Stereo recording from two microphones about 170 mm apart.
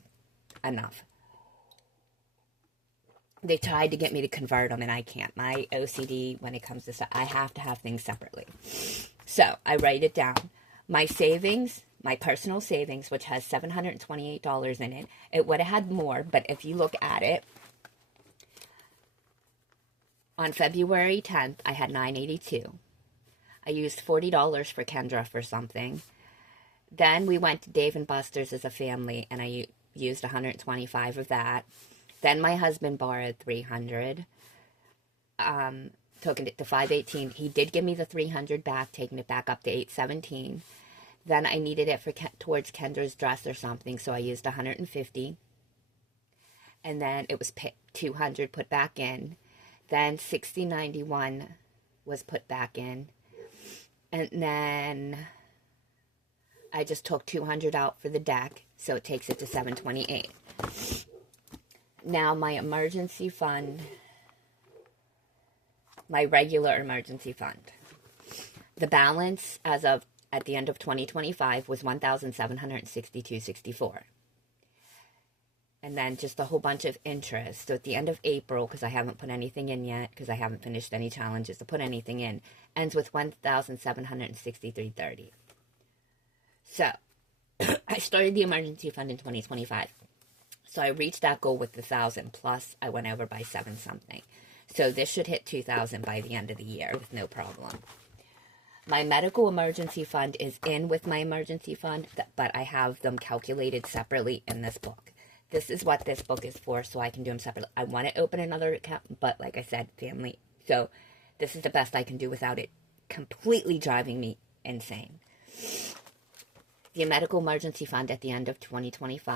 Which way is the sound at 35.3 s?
50° right (ahead or behind).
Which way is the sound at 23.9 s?
45° right (ahead or behind).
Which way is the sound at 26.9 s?
50° right (ahead or behind).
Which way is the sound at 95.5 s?
50° right (ahead or behind).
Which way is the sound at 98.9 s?
40° right (ahead or behind).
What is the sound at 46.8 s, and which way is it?
Speech, 50° right (ahead or behind).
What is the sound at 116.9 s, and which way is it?
Speech, 50° right (ahead or behind).